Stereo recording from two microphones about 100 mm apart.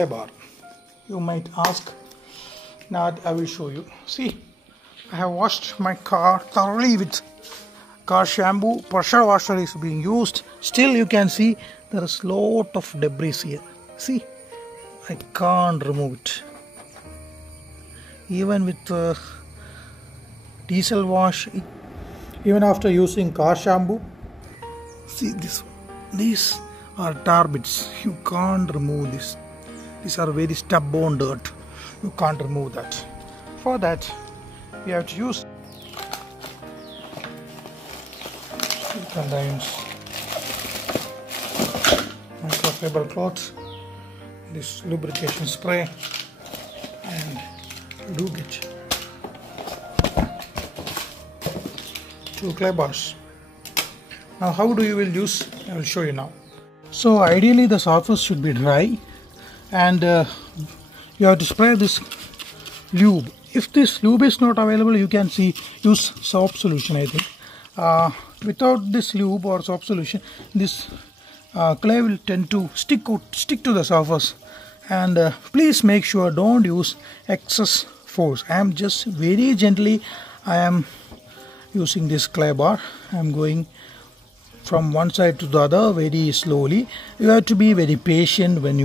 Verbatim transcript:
bar. You might ask. Now I will show you. See, I have washed my car thoroughly with car shampoo. Pressure washer is being used. Still you can see there is a lot of debris here. See, I can't remove it. Even with uh, diesel wash, even after using car shampoo, see this, these are tar bits. You can't remove this. These are very stubborn dirt. You can't remove that. For that, we have to use. It contains microfiber cloth, this lubrication spray, and you do get two clay bars. Now how do you will use? I will show you now. So ideally the surface should be dry, and uh, you have to spray this lube. If this lube is not available, you can see use soap solution. I think uh, without this lube or soap solution, this uh, clay will tend to stick stick to the surface. And uh, please make sure don't use excess force. I am just very gently. I am using this clay bar. I am going from one side to the other very slowly. You have to be very patient when you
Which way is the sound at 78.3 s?
40° left (ahead or behind).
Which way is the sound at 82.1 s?
50° left (ahead or behind).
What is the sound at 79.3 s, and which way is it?
Speech, 50° left (ahead or behind).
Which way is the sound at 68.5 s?
50° left (ahead or behind).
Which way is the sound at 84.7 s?
65° left (ahead or behind).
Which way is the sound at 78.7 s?
60° left (ahead or behind).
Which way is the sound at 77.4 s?
55° left (ahead or behind).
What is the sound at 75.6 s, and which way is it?
Speech, 30° left (ahead or behind).